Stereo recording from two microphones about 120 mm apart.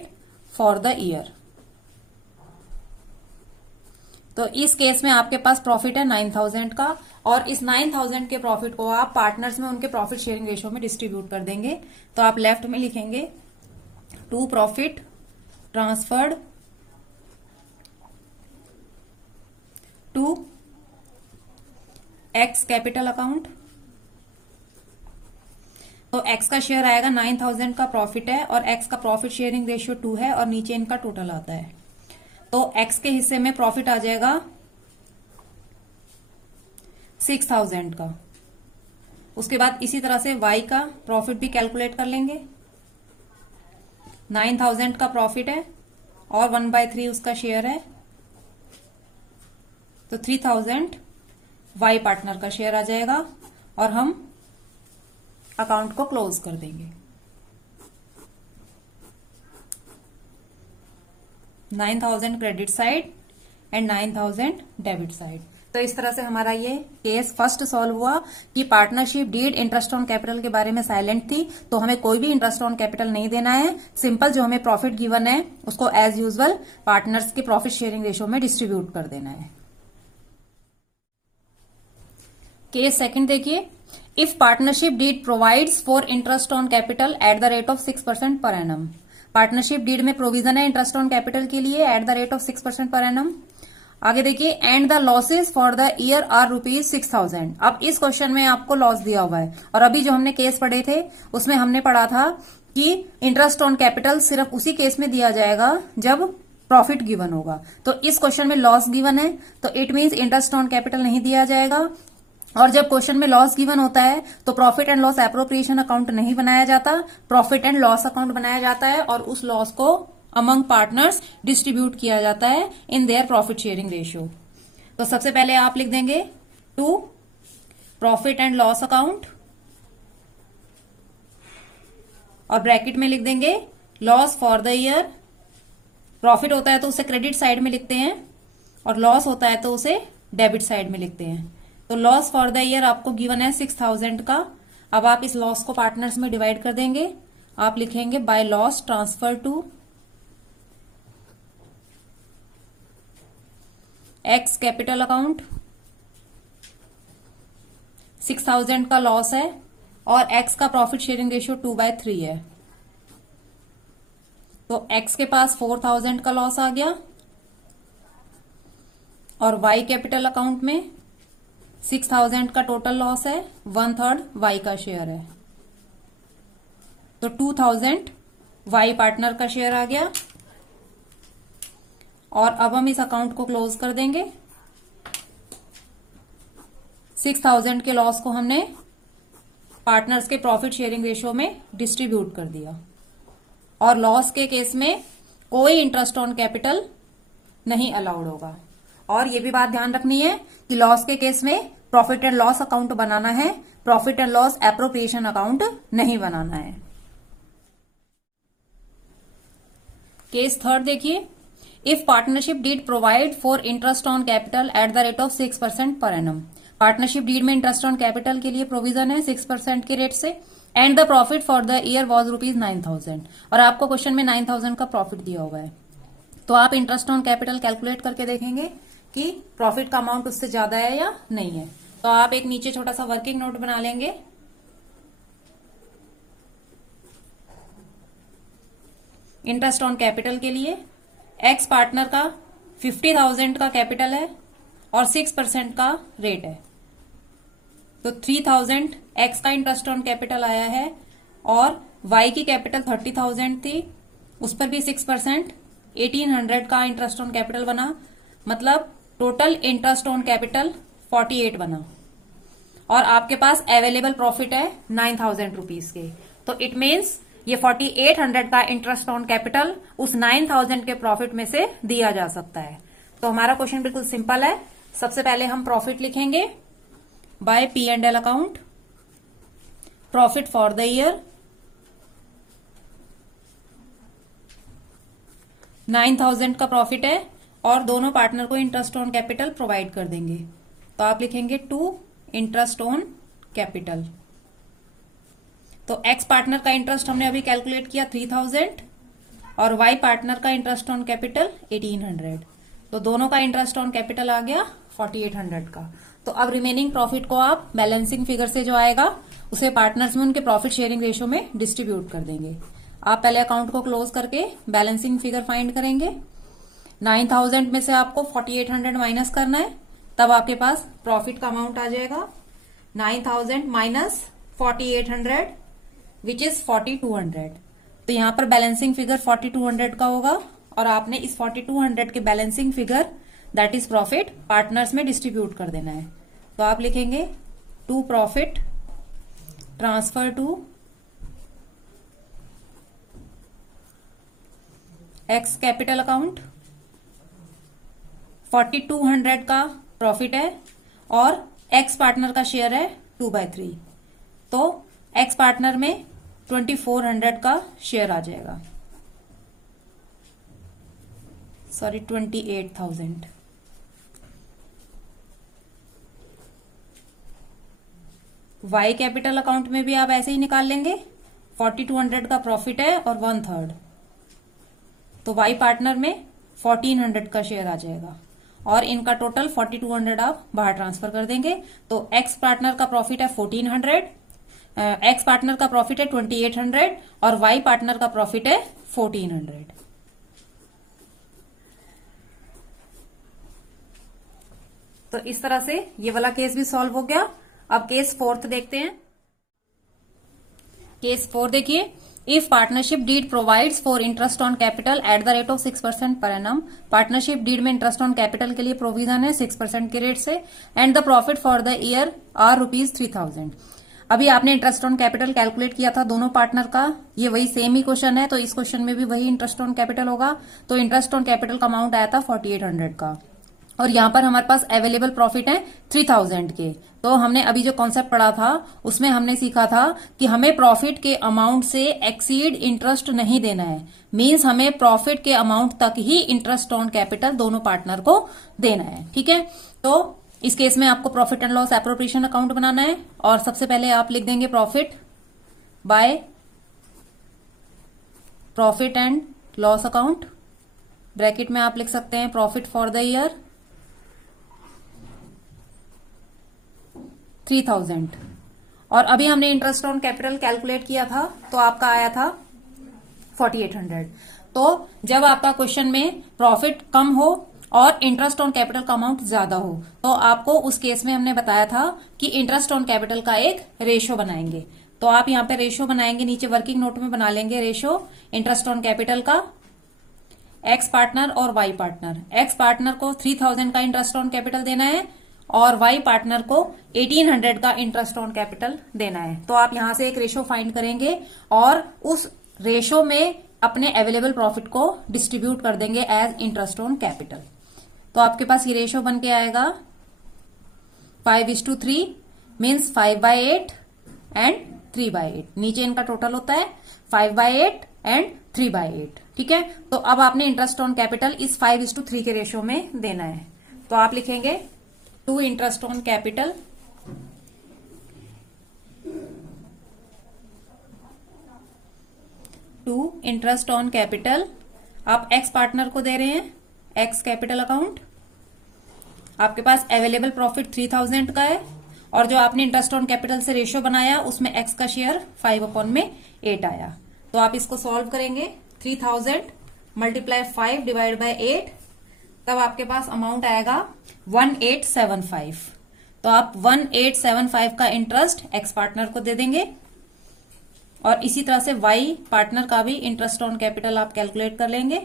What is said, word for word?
For the year. तो इस case में आपके पास प्रॉफिट है नाइन थाउजेंड का, और इस नाइन थाउजेंड के प्रॉफिट को आप पार्टनर्स में उनके प्रॉफिट शेयरिंग रेशियो में डिस्ट्रीब्यूट कर देंगे। तो आप लेफ्ट में लिखेंगे to profit transferred to x capital account. तो एक्स का शेयर आएगा, नाइन थाउजेंड का प्रॉफिट है और एक्स का प्रॉफिट शेयरिंग रेशियो टू है और नीचे इनका टोटल आता है। तो एक्स के हिस्से में प्रॉफिट आ जाएगा सिक्स थाउजेंड का। उसके बाद इसी तरह से वाई का प्रॉफिट भी कैलकुलेट कर लेंगे। नाइन थाउजेंड का प्रॉफिट है और वन बाय थ्री उसका शेयर है, तो थ्री थाउजेंड वाई पार्टनर का शेयर आ जाएगा और हम अकाउंट को क्लोज कर देंगे। Nine thousand credit side and nine thousand debit side. तो इस तरह से हमारा ये केस फर्स्ट सॉल्व हुआ कि partnership deed interest on capital के बारे में साइलेंट थी, तो हमें कोई भी इंटरेस्ट ऑन कैपिटल नहीं देना है। सिंपल जो हमें प्रॉफिट गिवन है उसको एज यूजुअल पार्टनर्स के प्रॉफिट शेयरिंग रेशियो में डिस्ट्रीब्यूट कर देना है। केस सेकंड देखिए, if partnership deed provides for interest on capital at the rate of six percent per annum. Partnership deed में प्रोविजन है इंटरेस्ट ऑन कैपिटल के लिए at the rate of six percent per annum. आगे देखिए, and the losses for the year are rupees six thousand. अब इस question में आपको लॉस दिया हुआ है, और अभी जो हमने केस पढ़े थे उसमें हमने पढ़ा था कि इंटरेस्ट ऑन कैपिटल सिर्फ उसी केस में दिया जाएगा जब प्रॉफिट गिवन होगा। तो इस क्वेश्चन में लॉस गिवन है, तो it means interest on capital नहीं दिया जाएगा। और जब क्वेश्चन में लॉस गिवन होता है तो profit and loss appropriation account नहीं बनाया जाता, प्रॉफिट एंड लॉस अकाउंट बनाया जाता है और उस लॉस को अमंग पार्टनर्स डिस्ट्रीब्यूट किया जाता है in their profit sharing ratio. तो सबसे पहले आप लिख देंगे to profit and loss account और ब्रैकेट में लिख देंगे loss for the year. Profit होता है तो उसे क्रेडिट साइड में लिखते हैं और लॉस होता है तो उसे डेबिट साइड में लिखते हैं। तो लॉस फॉर द ईयर आपको गिवन है सिक्स थाउजेंड का। अब आप इस लॉस को पार्टनर्स में डिवाइड कर देंगे। आप लिखेंगे by loss transfer to x capital account. Six thousand का लॉस है और एक्स का profit sharing ratio two by three है, तो एक्स के पास फोर थाउजेंड का लॉस आ गया और वाई कैपिटल अकाउंट में सिक्स थाउजेंड का टोटल लॉस है, वन थर्ड वाई का शेयर है, तो टू थाउजेंड वाई पार्टनर का शेयर आ गया। और अब हम इस अकाउंट को क्लोज कर देंगे। सिक्स थाउजेंड के लॉस को हमने पार्टनर्स के प्रॉफिट शेयरिंग रेशियो में डिस्ट्रीब्यूट कर दिया और लॉस के केस में कोई इंटरेस्ट ऑन कैपिटल नहीं अलाउड होगा। और ये भी बात ध्यान रखनी है कि लॉस के केस में प्रॉफिट एंड लॉस अकाउंट बनाना है, profit and loss appropriation account नहीं बनाना है। केस थर्ड देखिए, if partnership deed provide for interest on capital at the rate of six percent per annum. Partnership deed में interest on capital के लिए provision है six percent के rate से and the profit for the year was rupees nine thousand. और आपको question में nine thousand का प्रॉफिट दिया हुआ है, तो आप इंटरेस्ट ऑन कैपिटल कैलकुलेट करके देखेंगे कि प्रॉफिट का अमाउंट उससे ज्यादा है या नहीं है। तो आप एक नीचे छोटा सा वर्किंग नोट बना लेंगे। इंटरेस्ट ऑन कैपिटल के लिए एक्स पार्टनर का फिफ्टी थाउजेंड का कैपिटल है और सिक्स परसेंट का रेट है, तो थ्री थाउजेंड एक्स का इंटरेस्ट ऑन कैपिटल आया है और वाई की कैपिटल थर्टी थाउजेंड थी, उस पर भी सिक्स परसेंट एटीन हंड्रेड का इंटरेस्ट ऑन कैपिटल बना, मतलब total interest on capital forty eight बना। और आपके पास अवेलेबल प्रॉफिट है नाइन थाउजेंड रुपीज के, तो इट मीन्स ये फोर्टी एट हंड्रेड का इंटरेस्ट ऑन कैपिटल उस नाइन थाउजेंड के प्रॉफिट में से दिया जा सकता है। तो हमारा क्वेश्चन बिल्कुल सिंपल है। सबसे पहले हम प्रॉफिट लिखेंगे by P and L account, profit for the year nine thousand का प्रॉफिट है और दोनों पार्टनर को इंटरेस्ट ऑन कैपिटल प्रोवाइड कर देंगे। तो आप लिखेंगे टू इंटरेस्ट ऑन कैपिटल तो एक्स पार्टनर का इंटरेस्ट हमने अभी कैलकुलेट किया थ्री थाउजेंड और वाई पार्टनर का interest on capital eighteen hundred, तो दोनों का इंटरेस्ट ऑन कैपिटल आ गया फोर्टी एट हंड्रेड का। तो अब रिमेनिंग प्रॉफिट को आप बैलेंसिंग फिगर से जो आएगा उसे पार्टनर्स में उनके प्रॉफिट शेयरिंग रेशियो में डिस्ट्रीब्यूट कर देंगे। आप पहले अकाउंट को क्लोज करके बैलेंसिंग फिगर फाइंड करेंगे। नाइन थाउजेंड में से आपको फोर्टी एट हंड्रेड माइनस करना है, तब आपके पास प्रॉफिट का अमाउंट आ जाएगा nine thousand minus forty eight hundred which is forty two hundred. तो यहां पर balancing figure forty two hundred का होगा और आपने इस फोर्टी टू हंड्रेड के balancing figure that is profit partners में डिस्ट्रीब्यूट कर देना है। तो आप लिखेंगे to profit transfer to x capital account. Forty two hundred का प्रॉफिट है और एक्स पार्टनर का शेयर है टू बाय थ्री, तो एक्स पार्टनर में ट्वेंटी फोर हंड्रेड का शेयर आ जाएगा, sorry twenty eight thousand. Y capital account में भी आप ऐसे ही निकाल लेंगे। फोर्टी टू हंड्रेड का प्रॉफिट है और वन थर्ड, तो वाई पार्टनर में फोर्टीन हंड्रेड का शेयर आ जाएगा और इनका टोटल फोर्टी टू हंड्रेड आप बाहर ट्रांसफर कर देंगे। तो एक्स पार्टनर का प्रॉफिट है फोर्टीन हंड्रेड, एक्स पार्टनर का प्रॉफिट है ट्वेंटी एट हंड्रेड और वाई पार्टनर का प्रॉफिट है फोर्टीन हंड्रेड। तो इस तरह से ये वाला केस भी सॉल्व हो गया। अब केस फोर्थ देखते हैं। केस फोर देखिए, if partnership deed provides for interest on capital at the rate of six percent per annum, partnership deed में इंटरेस्ट ऑन कैपिटल के लिए प्रोविजन है सिक्स परसेंट के रेट से, and the profit for the year are rupees three thousand. अभी आपने interest on capital calculate किया था दोनों पार्टनर का, ये वही सेम ही क्वेश्चन है, तो इस क्वेश्चन में भी वही इंटरेस्ट ऑन कैपिटल होगा। तो इंटरेस्ट ऑन कैपिटल का अमाउंट आया था फोर्टी एट हंड्रेड का और यहाँ पर हमारे पास अवेलेबल प्रॉफिट है थ्री थाउजेंड के। तो हमने अभी जो कॉन्सेप्ट पढ़ा था उसमें हमने सीखा था कि हमें प्रॉफिट के अमाउंट से एक्सीड इंटरेस्ट नहीं देना है, मींस हमें प्रॉफिट के अमाउंट तक ही इंटरेस्ट ऑन कैपिटल दोनों पार्टनर को देना है। ठीक है, तो इस केस में आपको profit and loss appropriation account बनाना है और सबसे पहले आप लिख देंगे profit by profit and loss account. Bracket में आप लिख सकते हैं profit for the year three thousand. और अभी हमने इंटरेस्ट ऑन कैपिटल कैलकुलेट किया था तो आपका आया था फोर्टी एट हंड्रेड। तो जब आपका क्वेश्चन में प्रॉफिट कम हो और इंटरेस्ट ऑन कैपिटल का अमाउंट ज्यादा हो तो आपको उस केस में हमने बताया था कि इंटरेस्ट ऑन कैपिटल का एक रेशियो बनाएंगे। तो आप यहां पे रेशियो बनाएंगे, नीचे वर्किंग नोट में बना लेंगे रेशियो इंटरेस्ट ऑन कैपिटल का एक्स पार्टनर और वाई पार्टनर। एक्स पार्टनर को थ्री थाउजेंड का इंटरेस्ट ऑन कैपिटल देना है और वाई पार्टनर को एटीन हंड्रेड का इंटरेस्ट ऑन कैपिटल देना है। तो आप यहां से एक रेशियो फाइंड करेंगे और उस रेशियो में अपने अवेलेबल प्रॉफिट को डिस्ट्रीब्यूट कर देंगे एज इंटरेस्ट ऑन कैपिटल। तो आपके पास ये रेशियो बन के आएगा five is to three means five by eight and three by eight. नीचे इनका टोटल होता है five by eight and three by eight. ठीक है, तो अब आपने इंटरेस्ट ऑन कैपिटल इस फाइव इज टू थ्री के रेशियो में देना है। तो आप लिखेंगे to interest on capital to interest on capital आप एक्स पार्टनर को दे रहे हैं एक्स कैपिटल अकाउंट। आपके पास अवेलेबल प्रॉफिट थ्री थाउजेंड का है और जो आपने इंटरेस्ट ऑन कैपिटल से रेशियो बनाया उसमें एक्स का शेयर फाइव अपॉन में एट आया। तो आप इसको सॉल्व करेंगे three thousand multiply five divide by eight, तब आपके पास अमाउंट आएगा वन एट सेवन फाइव। तो आप वन एट सेवन फाइव का इंटरेस्ट एक्स पार्टनर को दे देंगे और इसी तरह से वाई पार्टनर का भी इंटरेस्ट ऑन कैपिटल आप कैलकुलेट कर लेंगे।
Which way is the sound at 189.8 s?
45° right (ahead or behind).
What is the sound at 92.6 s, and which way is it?
A woman's voice, 30° right (ahead or behind).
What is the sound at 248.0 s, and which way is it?
A woman's voice, 60° right (ahead or behind).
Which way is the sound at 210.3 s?
45° right (ahead or behind).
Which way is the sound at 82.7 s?
40° right (ahead or behind).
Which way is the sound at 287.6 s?
65° right (ahead or behind).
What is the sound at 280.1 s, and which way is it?
A woman's voice, 60° right (ahead or behind).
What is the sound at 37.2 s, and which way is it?
A woman's voice, 70° right (ahead or behind).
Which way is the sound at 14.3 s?
75° right (ahead or behind).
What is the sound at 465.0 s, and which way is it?
Speech, 50° right (ahead or behind).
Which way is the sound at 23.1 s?
70° right (ahead or behind).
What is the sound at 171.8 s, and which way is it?
A woman's voice, 45° right (ahead or behind).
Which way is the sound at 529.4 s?
65° right (ahead or behind).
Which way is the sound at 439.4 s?
40° right (ahead or behind).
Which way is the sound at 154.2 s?
50° right (ahead or behind).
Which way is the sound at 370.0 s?
60° right (ahead or behind).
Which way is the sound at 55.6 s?
20° right (ahead or behind).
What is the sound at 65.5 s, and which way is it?
A woman's voice, 25° right (ahead or behind).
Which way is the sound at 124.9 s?
75° right (ahead or behind).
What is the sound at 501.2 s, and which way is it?
A woman's voice, 40° right (ahead or behind).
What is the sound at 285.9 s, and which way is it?
A woman's voice, 55° right (ahead or behind).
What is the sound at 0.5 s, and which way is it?
A woman's voice, 40° right (ahead or behind).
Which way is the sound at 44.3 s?
60° right (ahead or behind).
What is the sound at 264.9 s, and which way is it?
A woman's voice, 15° right (ahead or behind).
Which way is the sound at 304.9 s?
35° right (ahead or behind).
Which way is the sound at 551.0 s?
60° right (ahead or behind).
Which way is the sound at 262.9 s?
50° right (ahead or behind).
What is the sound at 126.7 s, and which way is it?
Speech, 80° right.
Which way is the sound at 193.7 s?
40° right (ahead or behind).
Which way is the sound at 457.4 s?
40° right (ahead or behind).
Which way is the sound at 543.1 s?
80° right.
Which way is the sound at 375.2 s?
55° right (ahead or behind).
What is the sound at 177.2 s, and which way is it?
A woman's voice, 45° right (ahead or behind).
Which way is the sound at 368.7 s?
60° right (ahead or behind).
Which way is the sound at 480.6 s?
50° right (ahead or behind).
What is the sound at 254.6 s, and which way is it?
A woman's voice, 55° right (ahead or behind).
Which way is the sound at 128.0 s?
70° right (ahead or behind).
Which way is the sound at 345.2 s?
60° right (ahead or behind).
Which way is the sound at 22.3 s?
65° right (ahead or behind).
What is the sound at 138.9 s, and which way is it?
A woman's voice, 65° right (ahead or behind).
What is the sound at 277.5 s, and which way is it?
A woman's voice, 55° right (ahead or behind).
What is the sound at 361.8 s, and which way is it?
A woman's voice, 65° right (ahead or behind).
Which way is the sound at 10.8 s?
65° right (ahead or behind).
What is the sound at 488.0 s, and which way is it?
A woman's voice, 25° right (ahead or behind).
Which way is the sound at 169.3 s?
45° right (ahead or behind).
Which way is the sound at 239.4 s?
60° right (ahead or behind).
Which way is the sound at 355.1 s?
60° right (ahead or behind).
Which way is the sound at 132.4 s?
60° right (ahead or behind).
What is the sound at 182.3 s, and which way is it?
A woman's voice, 50° right (ahead or behind).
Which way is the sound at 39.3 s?
65° right (ahead or behind).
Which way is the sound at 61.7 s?
65° right (ahead or behind).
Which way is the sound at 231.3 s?
40° right (ahead or behind).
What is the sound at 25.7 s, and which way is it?
A woman's voice, 65° right (ahead or behind).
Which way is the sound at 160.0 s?
70° right (ahead or behind).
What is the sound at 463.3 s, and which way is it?
A woman's voice, 25° right (ahead or behind).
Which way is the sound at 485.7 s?
45° right (ahead or behind).